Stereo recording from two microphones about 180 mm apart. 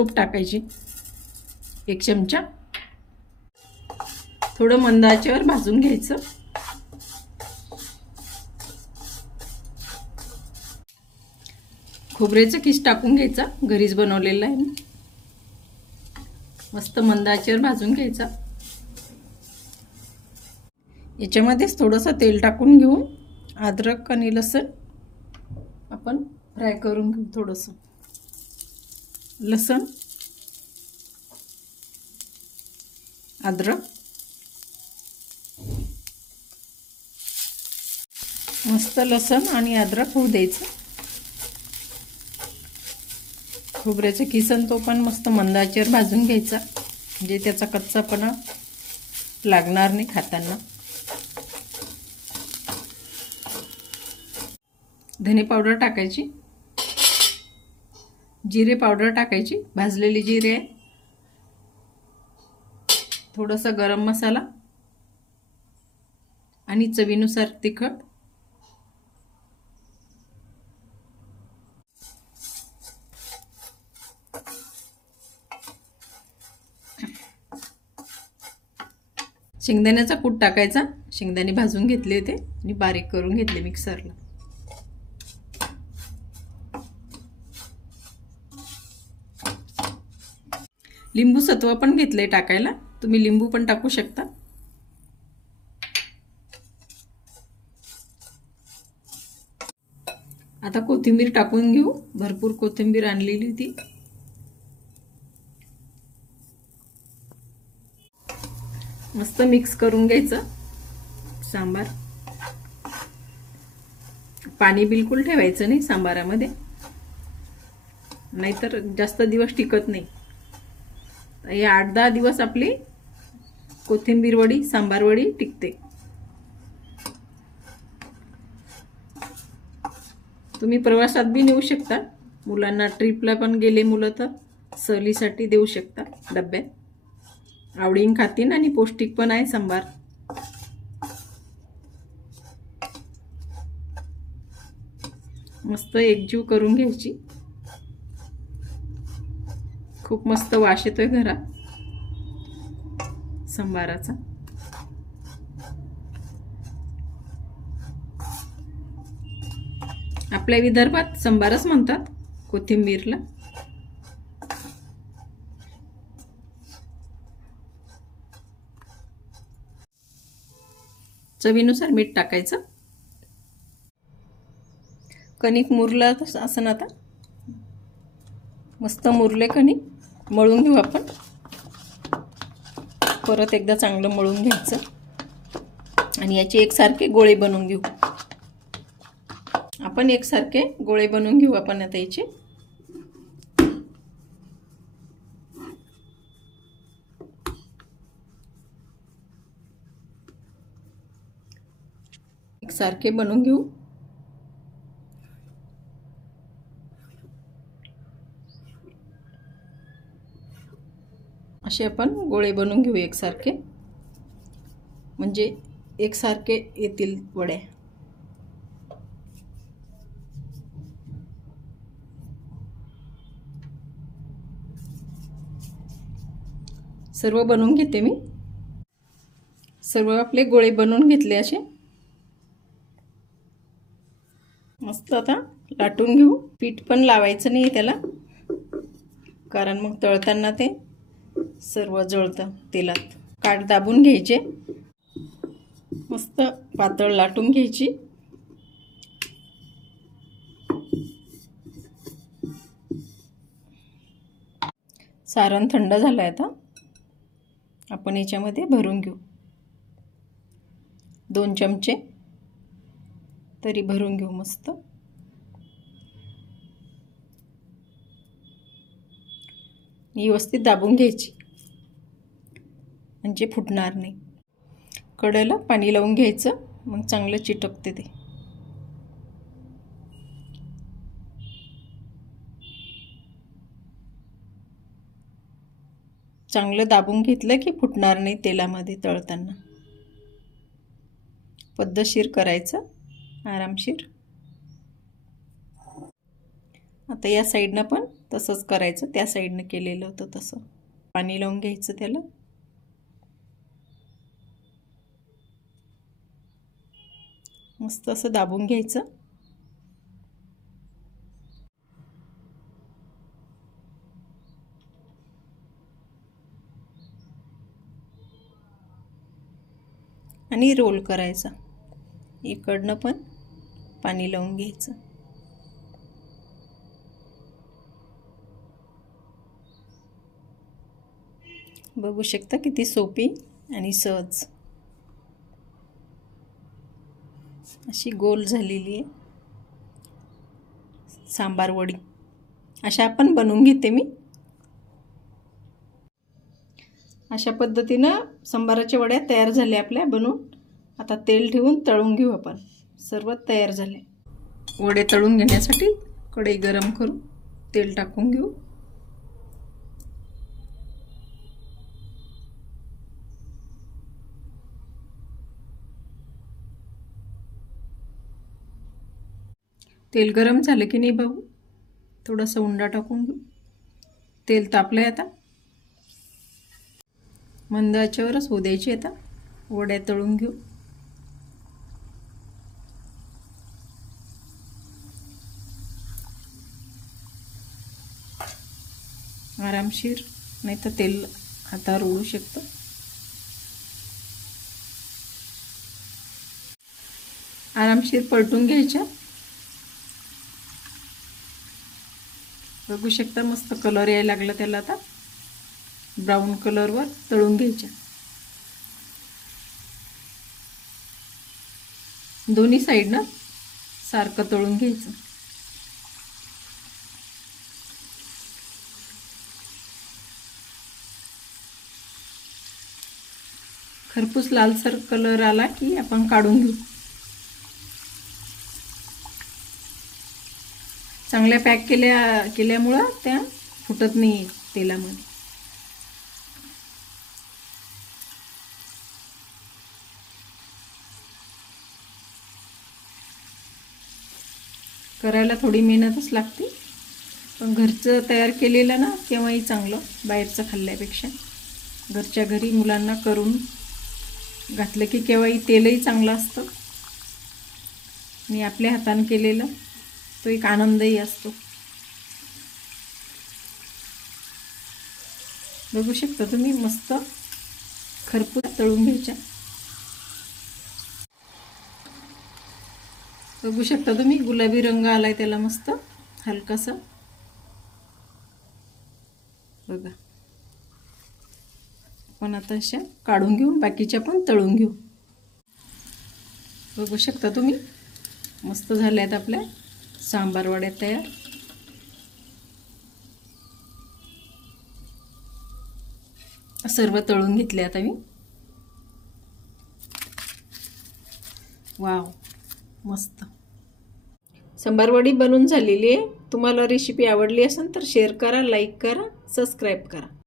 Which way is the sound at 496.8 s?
75° left (ahead or behind).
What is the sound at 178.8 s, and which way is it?
Speech, 60° left (ahead or behind).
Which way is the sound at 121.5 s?
60° left (ahead or behind).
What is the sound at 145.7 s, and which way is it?
A woman's voice, 60° left (ahead or behind).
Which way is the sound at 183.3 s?
60° left (ahead or behind).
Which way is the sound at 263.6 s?
50° left (ahead or behind).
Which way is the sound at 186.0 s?
55° left (ahead or behind).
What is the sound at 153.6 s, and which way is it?
A woman's voice, 65° left (ahead or behind).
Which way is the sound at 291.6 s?
50° left (ahead or behind).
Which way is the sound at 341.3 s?
50° left (ahead or behind).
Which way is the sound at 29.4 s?
55° left (ahead or behind).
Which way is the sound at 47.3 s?
55° left (ahead or behind).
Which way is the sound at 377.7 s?
55° left (ahead or behind).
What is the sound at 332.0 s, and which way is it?
A woman's voice, 50° left (ahead or behind).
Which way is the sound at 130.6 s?
65° left (ahead or behind).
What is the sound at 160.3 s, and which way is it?
A woman's voice, 60° left (ahead or behind).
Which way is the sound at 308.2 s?
50° left (ahead or behind).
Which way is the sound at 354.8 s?
65° left (ahead or behind).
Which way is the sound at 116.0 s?
60° left (ahead or behind).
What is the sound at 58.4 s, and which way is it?
A woman's voice, 60° left (ahead or behind).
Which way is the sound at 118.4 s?
60° left (ahead or behind).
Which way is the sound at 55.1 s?
60° left (ahead or behind).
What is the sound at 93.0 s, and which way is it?
Speech, 65° left (ahead or behind).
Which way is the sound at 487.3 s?
65° left (ahead or behind).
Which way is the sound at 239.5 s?
35° left (ahead or behind).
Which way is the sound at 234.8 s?
35° left (ahead or behind).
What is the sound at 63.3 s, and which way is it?
A woman's voice, 65° left (ahead or behind).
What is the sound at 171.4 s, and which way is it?
Speech, 75° left (ahead or behind).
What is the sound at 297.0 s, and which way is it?
A woman's voice, 45° left (ahead or behind).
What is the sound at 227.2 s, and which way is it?
Speech, 25° right (ahead or behind).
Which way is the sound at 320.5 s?
50° left (ahead or behind).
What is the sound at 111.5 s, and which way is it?
Speech, 65° left (ahead or behind).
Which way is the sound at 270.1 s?
55° left (ahead or behind).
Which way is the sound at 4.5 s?
60° left (ahead or behind).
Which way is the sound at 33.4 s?
55° left (ahead or behind).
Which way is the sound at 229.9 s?
30° right (ahead or behind).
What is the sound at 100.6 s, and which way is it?
Speech, 60° left (ahead or behind).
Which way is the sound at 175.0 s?
60° left (ahead or behind).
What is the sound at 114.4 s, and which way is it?
Speech, 60° left (ahead or behind).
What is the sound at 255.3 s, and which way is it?
Speech, 45° left (ahead or behind).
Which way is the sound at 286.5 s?
45° left (ahead or behind).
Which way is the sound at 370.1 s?
65° left (ahead or behind).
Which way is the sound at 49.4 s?
55° left (ahead or behind).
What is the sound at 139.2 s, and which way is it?
A woman's voice, 70° left (ahead or behind).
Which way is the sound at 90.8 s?
65° left (ahead or behind).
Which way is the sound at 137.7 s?
65° left (ahead or behind).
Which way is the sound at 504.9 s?
45° left (ahead or behind).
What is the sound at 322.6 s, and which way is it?
Speech, 50° left (ahead or behind).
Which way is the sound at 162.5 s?
65° left (ahead or behind).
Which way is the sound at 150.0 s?
55° left (ahead or behind).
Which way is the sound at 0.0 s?
60° left (ahead or behind).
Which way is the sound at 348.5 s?
40° left (ahead or behind).